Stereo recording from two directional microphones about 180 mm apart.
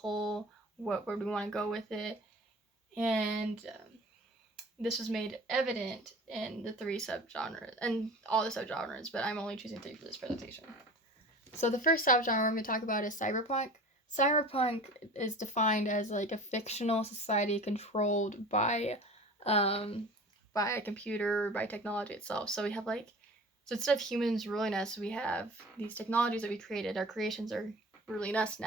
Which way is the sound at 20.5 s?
15° left (ahead or behind).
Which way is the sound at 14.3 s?
35° left (ahead or behind).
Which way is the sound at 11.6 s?
45° left (ahead or behind).